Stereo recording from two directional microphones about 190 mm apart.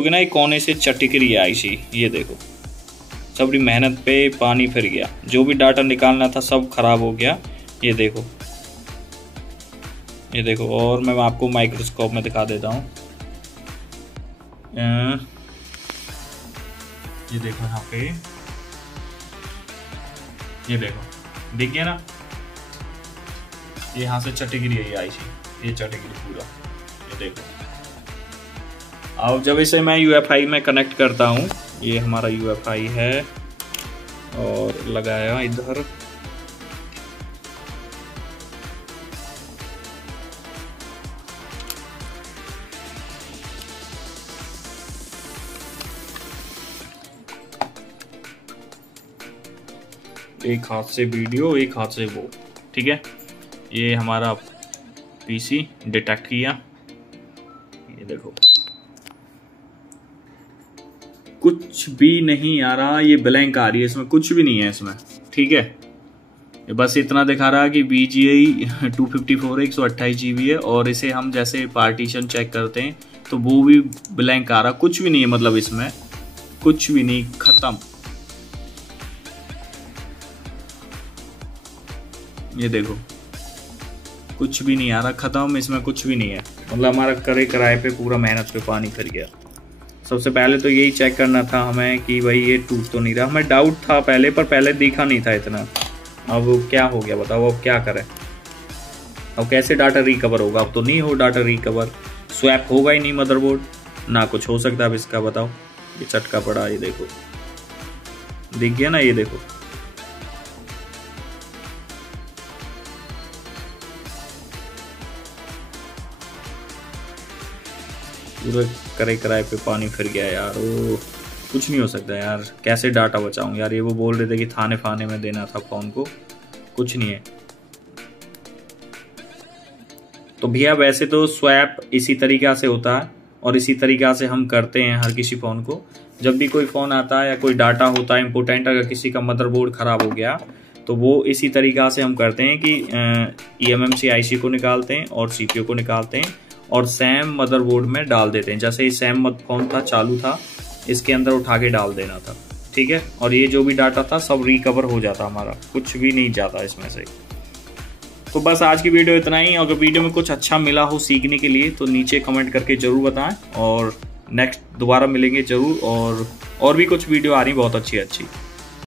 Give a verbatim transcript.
ना एक कोने से चटिक रही है आईसी, ये देखो सबरी मेहनत पे पानी फिर गया, जो भी डाटा निकालना था सब खराब हो गया। ये देखो ये देखो और मैं आपको माइक्रोस्कोप में दिखा देता हूँ। ये देखो यहाँ पे, ये देखो दिख गया ना, ये यहाँ से चटिगिरी है आईसी, ये चटिगिरी पूरा, ये देखो। अब जब इसे मैं यू एफ आई में कनेक्ट करता हूँ, ये हमारा यू एफ आई है और लगाया इधर, एक हाथ से वीडियो एक हाथ से वो, ठीक है। ये हमारा पीसी डिटेक्ट किया, ये देखो कुछ भी नहीं आ रहा, ये ब्लैंक आ रही है, इसमें कुछ भी नहीं है इसमें, ठीक है। ये बस इतना दिखा रहा है कि we ji I to fifty four एक सौ अट्ठाईस जी बी है, और इसे हम जैसे पार्टीशन चेक करते हैं तो वो भी ब्लैंक आ रहा, कुछ भी नहीं है, मतलब इसमें कुछ भी नहीं, खत्म। ये देखो कुछ भी नहीं आ रहा, खत्म, इसमें कुछ भी नहीं है, मतलब हमारा करे कराए पे पूरा मेहनत पे पानी फिर गया। सबसे पहले तो यही चेक करना था हमें कि भाई ये टूट तो नहीं रहा, हमें डाउट था पहले, पर पहले देखा नहीं था इतना। अब क्या हो गया बताओ, अब क्या करें, अब कैसे डाटा रिकवर होगा? अब तो नहीं हो डाटा रिकवर, स्वैप होगा ही नहीं मदरबोर्ड, ना कुछ हो सकता। अब इसका बताओ, ये चटका पड़ा, ये देखो दिख गया ना, ये देखो पूरे करे कराए पे पानी फिर गया यार। वो कुछ नहीं हो सकता यार, कैसे डाटा बचाऊं यार। ये वो बोल रहे थे कि थाने फाने में देना था फोन को, कुछ नहीं है। तो भैया वैसे तो स्वैप इसी तरीका से होता है और इसी तरीका से हम करते हैं हर किसी फ़ोन को। जब भी कोई फ़ोन आता है या कोई डाटा होता है इम्पोर्टेंट, अगर किसी का मदरबोर्ड ख़राब हो गया तो वो इसी तरीका से हम करते हैं कि ई एम एम सी आई सी को निकालते हैं और सी पी यू को निकालते हैं और सैम मदरबोर्ड में डाल देते हैं। जैसे ये सैम फ़ोन था, चालू था, इसके अंदर उठा के डाल देना था, ठीक है। और ये जो भी डाटा था सब रिकवर हो जाता हमारा, कुछ भी नहीं जाता इसमें से। तो बस आज की वीडियो इतना ही। अगर वीडियो में कुछ अच्छा मिला हो सीखने के लिए तो नीचे कमेंट करके ज़रूर बताएं, और नेक्स्ट दोबारा मिलेंगे ज़रूर। और और भी कुछ वीडियो आ रही बहुत अच्छी अच्छी।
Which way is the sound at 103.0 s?
5° left (ahead or behind).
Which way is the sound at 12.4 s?
15° left (ahead or behind).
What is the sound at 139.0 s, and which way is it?
Speech, 10° left (ahead or behind).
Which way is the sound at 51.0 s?
Centre (ahead or behind).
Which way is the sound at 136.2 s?
15° left (ahead or behind).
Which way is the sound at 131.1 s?
10° left (ahead or behind).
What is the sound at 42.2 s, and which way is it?
Music, centre (ahead or behind).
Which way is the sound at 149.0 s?
15° left (ahead or behind).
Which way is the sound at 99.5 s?
10° left (ahead or behind).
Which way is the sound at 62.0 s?
15° left (ahead or behind).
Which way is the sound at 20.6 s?
Centre (ahead or behind).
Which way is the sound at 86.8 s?
10° left (ahead or behind).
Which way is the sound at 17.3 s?
Centre (ahead or behind).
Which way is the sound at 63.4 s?
15° left (ahead or behind).